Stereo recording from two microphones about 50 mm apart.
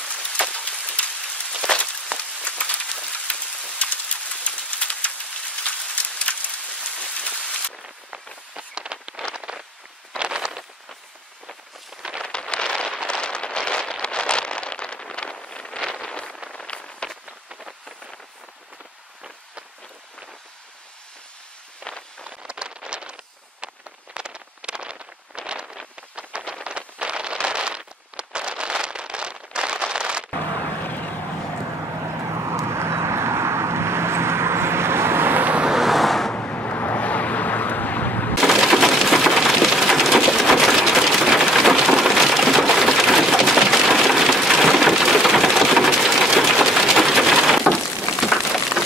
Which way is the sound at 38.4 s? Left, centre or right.
Centre.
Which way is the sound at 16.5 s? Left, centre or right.
Centre.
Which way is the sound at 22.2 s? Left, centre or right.
Right.